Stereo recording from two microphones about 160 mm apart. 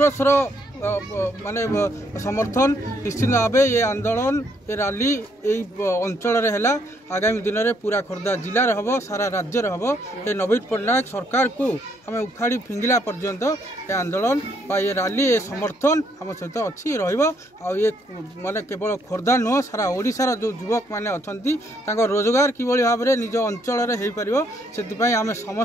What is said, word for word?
माने समर्थन निश्चित भाव ये आंदोलन ये रैली अंचल है आगामी दिन में पूरा खोर्धा जिले में हम सारा राज्य में हम ये नवीन पट्टनायक सरकार को आम उखाड़ी फिंगिला पर्यंत ये आंदोलन ये रैली ये समर्थन आम सहित अच्छी रे माने केवल खोर्धा नुह सारा ओडिशार जो युवक मैंने अच्छा रोजगार किभली भाव में निज अंचल में हो पार से आम समस्त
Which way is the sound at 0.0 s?
15° left (ahead or behind).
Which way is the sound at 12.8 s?
20° left (ahead or behind).